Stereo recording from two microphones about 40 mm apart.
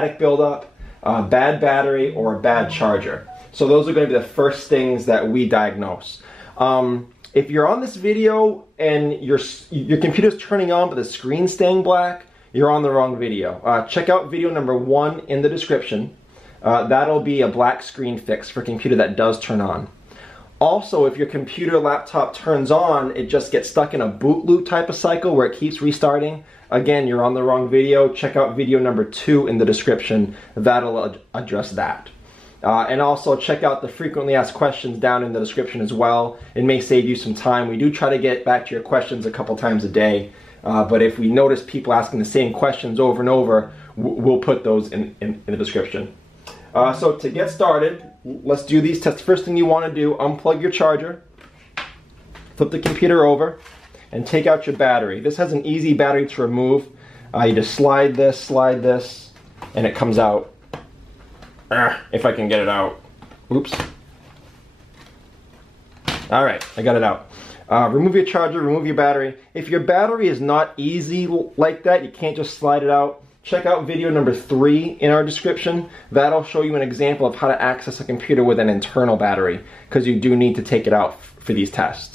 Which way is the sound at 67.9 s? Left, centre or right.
Left.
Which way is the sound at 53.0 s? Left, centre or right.
Left.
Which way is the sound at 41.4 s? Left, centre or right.
Left.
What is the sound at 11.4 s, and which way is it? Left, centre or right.
Speech, left.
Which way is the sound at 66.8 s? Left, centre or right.
Centre.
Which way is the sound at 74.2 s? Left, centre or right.
Left.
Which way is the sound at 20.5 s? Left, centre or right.
Left.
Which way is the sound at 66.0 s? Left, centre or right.
Centre.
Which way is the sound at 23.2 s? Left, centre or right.
Left.